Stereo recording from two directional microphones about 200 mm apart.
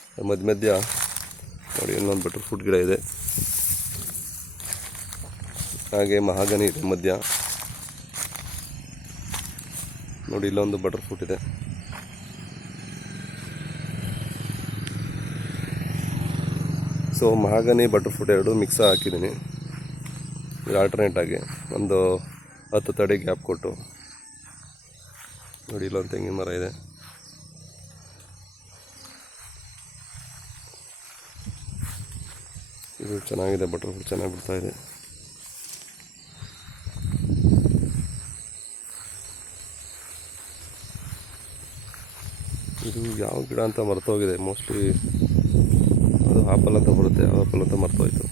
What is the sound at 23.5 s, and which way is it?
Speech, 15° left (ahead or behind).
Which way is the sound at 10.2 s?
5° left (ahead or behind).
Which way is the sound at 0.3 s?
5° left (ahead or behind).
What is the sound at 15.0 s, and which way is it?
Vehicle, 60° right (ahead or behind).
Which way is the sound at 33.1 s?
Centre (ahead or behind).